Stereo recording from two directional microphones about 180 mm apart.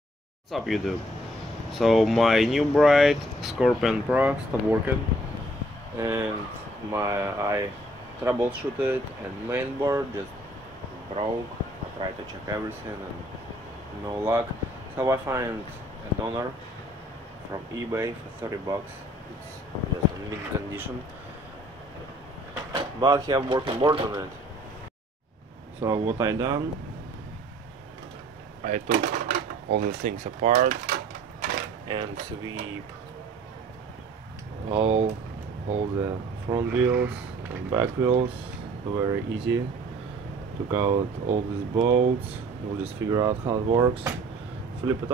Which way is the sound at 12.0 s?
25° right (ahead or behind).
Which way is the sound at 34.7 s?
35° right (ahead or behind).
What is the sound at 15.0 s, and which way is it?
Speech, 15° right (ahead or behind).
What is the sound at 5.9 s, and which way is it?
Speech, 15° right (ahead or behind).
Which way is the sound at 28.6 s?
45° right (ahead or behind).